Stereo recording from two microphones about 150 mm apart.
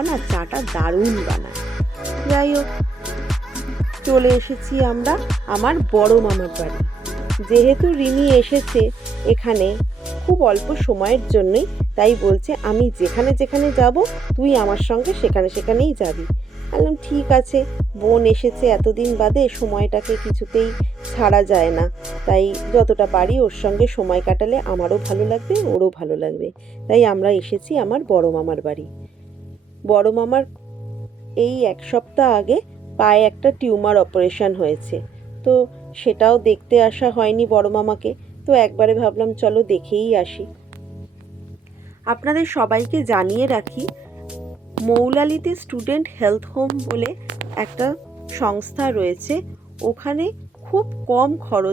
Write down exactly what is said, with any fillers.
না চাটা দারুণ বানায়। যাই হোক, চলে এসেছি আমরা আমার বড় মামার বাড়ি। যেহেতু রিমি এসেছে এখানে খুব অল্প সময়ের জন্যই, তাই বলছে আমি যেখানে যেখানে যাব তুই আমার সঙ্গে সেখানে সেখানেই যাবি। বললাম ঠিক আছে, বোন এসেছে এতদিন বাদে, সময়টাকে কিছুতেই ছাড়া যায় না, তাই যতটা পারি ওর সঙ্গে সময় কাটালে আমারও ভালো লাগবে, ওরও ভালো লাগবে। তাই আমরা এসেছি আমার বড় মামার বাড়ি। বড় মামার এই এক সপ্তাহ আগে পায়ে একটা টিউমার অপারেশন হয়েছে, তো সেটাও দেখতে আসা হয়নি বড় মামাকে, তো একবারে ভাবলাম চলো দেখেই আসি। আপনাদের সবাইকে জানিয়ে রাখি, মৌলালিতে স্টুডেন্ট হেলথ হোম বলে একটা সংস্থা রয়েছে, ওখানে খুব কম খরচ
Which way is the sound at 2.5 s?
5° right (ahead or behind).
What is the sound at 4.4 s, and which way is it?
Speech, 20° right (ahead or behind).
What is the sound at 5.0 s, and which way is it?
Speech, centre (ahead or behind).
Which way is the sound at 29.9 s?
Centre (ahead or behind).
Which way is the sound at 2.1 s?
Centre (ahead or behind).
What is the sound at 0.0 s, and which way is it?
Speech, 5° right (ahead or behind).